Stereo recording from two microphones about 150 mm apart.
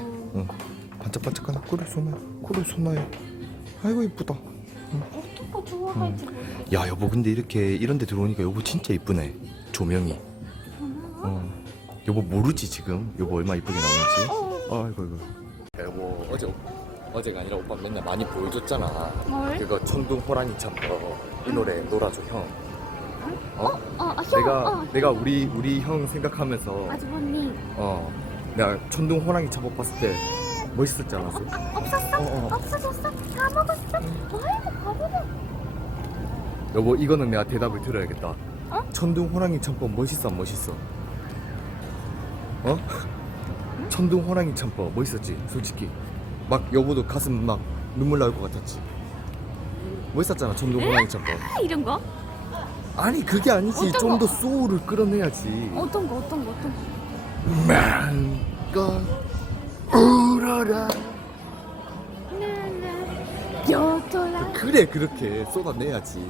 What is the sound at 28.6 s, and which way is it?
Speech, 15° right (ahead or behind).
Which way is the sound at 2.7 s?
Centre (ahead or behind).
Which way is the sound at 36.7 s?
10° right (ahead or behind).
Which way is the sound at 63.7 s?
25° left (ahead or behind).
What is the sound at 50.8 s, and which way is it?
Speech, 10° left (ahead or behind).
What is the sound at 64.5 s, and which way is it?
Speech, 25° right (ahead or behind).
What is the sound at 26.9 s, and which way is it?
Speech, 15° left (ahead or behind).